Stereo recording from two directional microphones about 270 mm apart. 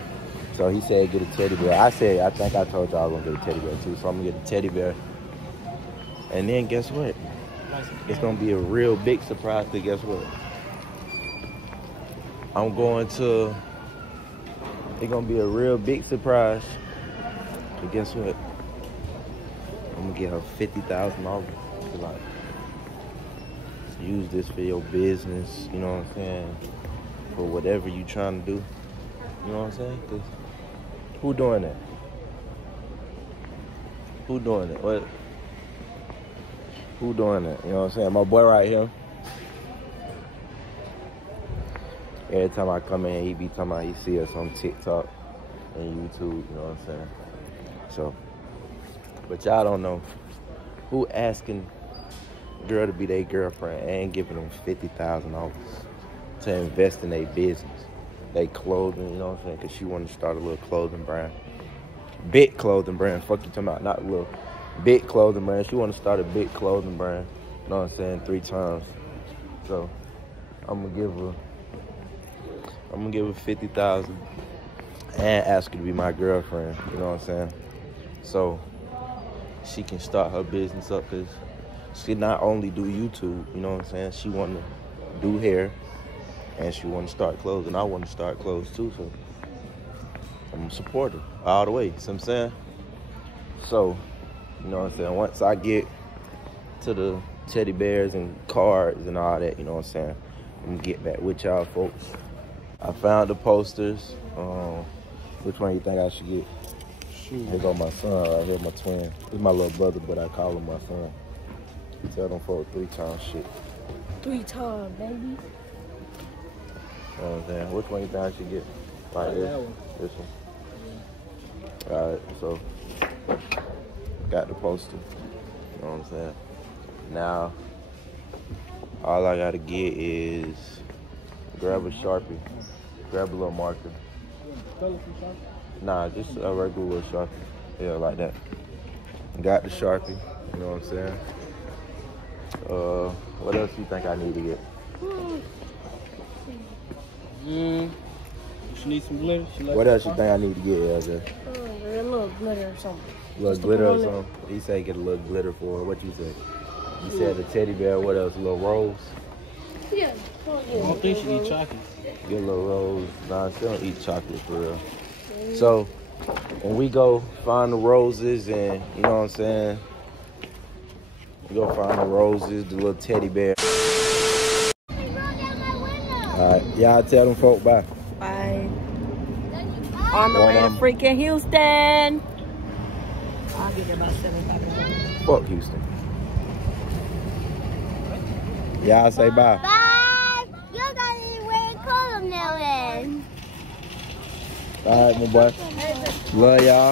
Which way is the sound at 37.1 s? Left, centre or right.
Centre.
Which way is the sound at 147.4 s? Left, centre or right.
Centre.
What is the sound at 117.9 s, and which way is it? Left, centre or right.
Speech, centre.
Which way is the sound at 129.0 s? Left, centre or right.
Centre.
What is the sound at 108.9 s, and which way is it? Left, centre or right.
Speech, left.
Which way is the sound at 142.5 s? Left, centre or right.
Centre.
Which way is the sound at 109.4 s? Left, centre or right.
Left.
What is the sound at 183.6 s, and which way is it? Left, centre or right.
Speech, right.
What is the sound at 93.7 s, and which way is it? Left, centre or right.
Speech, centre.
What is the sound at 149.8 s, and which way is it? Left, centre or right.
Speech, centre.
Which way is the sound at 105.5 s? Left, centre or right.
Centre.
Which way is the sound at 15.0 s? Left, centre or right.
Centre.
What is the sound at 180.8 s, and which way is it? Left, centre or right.
Speech, centre.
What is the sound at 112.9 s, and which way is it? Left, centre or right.
Speech, centre.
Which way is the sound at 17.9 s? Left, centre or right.
Centre.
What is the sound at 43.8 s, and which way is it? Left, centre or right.
Speech, centre.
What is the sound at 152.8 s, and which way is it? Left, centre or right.
Speech, centre.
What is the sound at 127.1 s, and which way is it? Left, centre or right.
Speech, centre.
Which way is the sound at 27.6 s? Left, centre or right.
Centre.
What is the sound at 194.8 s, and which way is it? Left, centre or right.
Speech, left.